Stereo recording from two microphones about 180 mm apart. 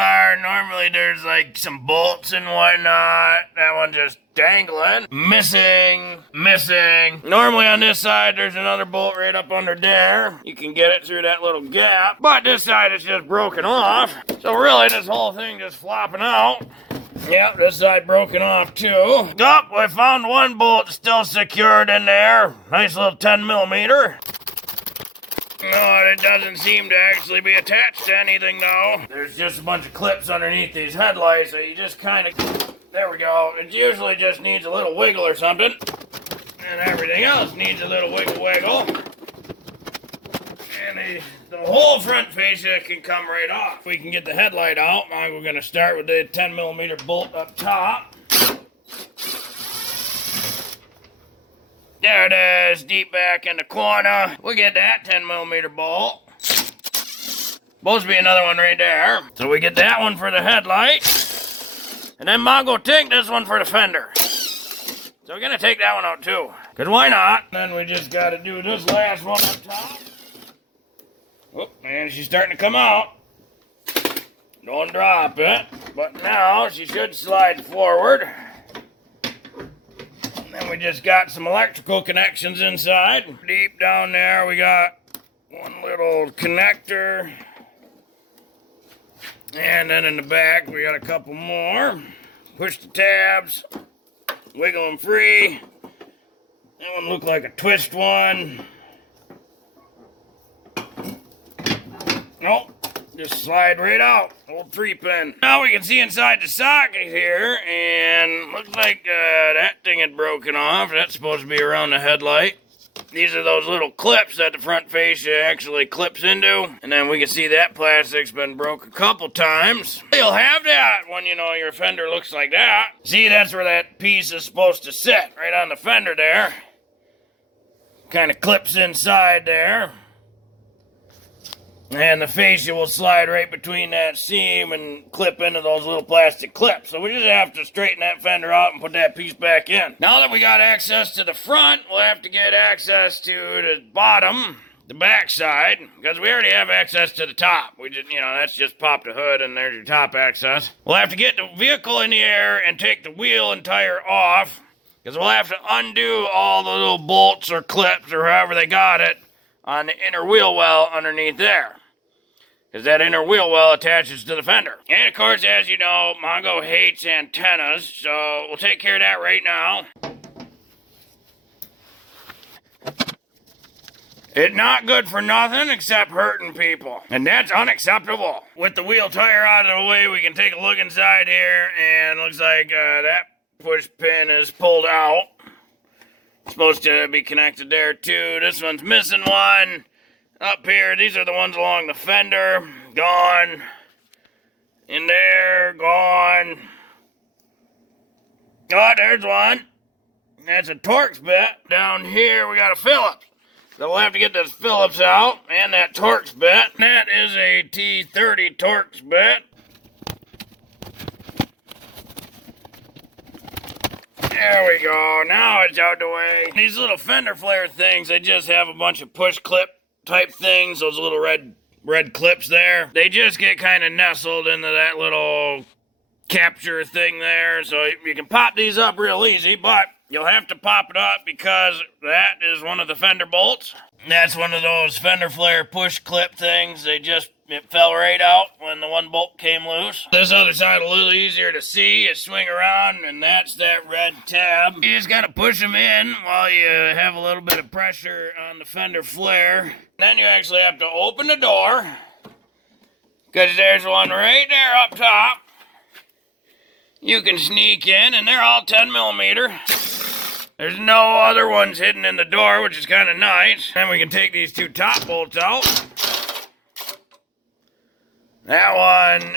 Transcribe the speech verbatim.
Uh, normally there's like some bolts and whatnot. That one just dangling. Missing. Missing. Normally on this side there's another bolt right up under there. You can get it through that little gap. But this side is just broken off. So really this whole thing just flopping out. Yep, this side broken off too. Oh, I found one bolt still secured in there. Nice little ten millimeter. No, it doesn't seem to actually be attached to anything though. There's just a bunch of clips underneath these headlights, so you just kind of, there we go. It usually just needs a little wiggle or something. And everything else needs a little wiggle wiggle. And the, the whole front fascia can come right off. We can get the headlight out. Now we're gonna start with the ten millimeter bolt up top. There it is, deep back in the corner. We'll get that ten millimeter bolt. Supposed to be another one right there. So we get that one for the headlight. And then Mongo take this one for the fender. So we're gonna take that one out too. Cause why not? Then we just gotta do this last one up top. Oh, and she's starting to come out. Don't drop it. But now she should slide forward. Then we just got some electrical connections inside. Deep down there we got one little connector. And then in the back we got a couple more. Push the tabs. Wiggle them free. That one looked like a twist one. Nope. Just slide right out. Old three pin. Now we can see inside the socket here, and looks like uh, that thing had broken off. That's supposed to be around the headlight. These are those little clips that the front fascia actually clips into. And then we can see that plastic's been broke a couple times. You'll have that when, you know, your fender looks like that. See, that's where that piece is supposed to sit, right on the fender there. Kind of clips inside there. And the fascia will slide right between that seam and clip into those little plastic clips. So we just have to straighten that fender out and put that piece back in. Now that we got access to the front, we'll have to get access to the bottom, the back side, because we already have access to the top. We just, you know, that's just pop the hood and there's your top access. We'll have to get the vehicle in the air and take the wheel and tire off, because we'll have to undo all the little bolts or clips or however they got it on the inner wheel well underneath there. Because that inner wheel well attaches to the fender. And of course, as you know, Mongo hates antennas, so we'll take care of that right now. It's not good for nothing except hurting people. And that's unacceptable. With the wheel tire out of the way, we can take a look inside here, and looks like uh, that push pin is pulled out. It's supposed to be connected there too. This one's missing one. Up here, these are the ones along the fender. Gone. In there, gone. Oh, there's one. That's a Torx bit. Down here, we got a Phillips. So we'll have to get this Phillips out and that Torx bit. That is a T thirty Torx bit. There we go. Now it's out the way. These little fender flare things, they just have a bunch of push clip type things, those little red red clips there. They just get kind of nestled into that little capture thing there, so you can pop these up real easy, but you'll have to pop it up because that is one of the fender bolts. That's one of those fender flare push clip things. They just, it fell right out when the one bolt came loose. This other side a little easier to see. You swing around and that's that red tab. You just gotta push them in while you have a little bit of pressure on the fender flare. Then you actually have to open the door, because there's one right there up top. You can sneak in, and they're all ten millimeter. There's no other ones hidden in the door, which is kind of nice. Then we can take these two top bolts out. That one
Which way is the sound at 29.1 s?
15° right (ahead or behind).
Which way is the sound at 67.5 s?
30° left (ahead or behind).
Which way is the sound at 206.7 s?
80° left.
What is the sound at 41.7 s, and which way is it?
Speech, 85° left.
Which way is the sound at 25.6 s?
65° left (ahead or behind).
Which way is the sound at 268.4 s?
20° left (ahead or behind).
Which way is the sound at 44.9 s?
45° left (ahead or behind).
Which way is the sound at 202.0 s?
25° left (ahead or behind).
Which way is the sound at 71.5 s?
40° left (ahead or behind).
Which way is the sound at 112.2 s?
Centre (ahead or behind).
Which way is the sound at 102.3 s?
45° left (ahead or behind).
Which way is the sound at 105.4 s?
Centre (ahead or behind).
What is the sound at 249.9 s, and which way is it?
Speech, 25° left (ahead or behind).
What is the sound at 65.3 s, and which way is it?
A man's voice, 5° right (ahead or behind).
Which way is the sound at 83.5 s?
55° left (ahead or behind).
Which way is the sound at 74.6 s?
35° left (ahead or behind).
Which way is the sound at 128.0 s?
10° right (ahead or behind).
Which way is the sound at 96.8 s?
45° left (ahead or behind).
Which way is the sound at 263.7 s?
10° left (ahead or behind).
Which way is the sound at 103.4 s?
50° left (ahead or behind).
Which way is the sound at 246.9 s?
50° right (ahead or behind).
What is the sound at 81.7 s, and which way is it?
Speech, 35° left (ahead or behind).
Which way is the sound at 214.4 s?
15° left (ahead or behind).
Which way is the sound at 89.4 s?
60° left (ahead or behind).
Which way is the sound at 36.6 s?
60° left (ahead or behind).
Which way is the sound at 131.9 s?
10° left (ahead or behind).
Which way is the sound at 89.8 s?
60° left (ahead or behind).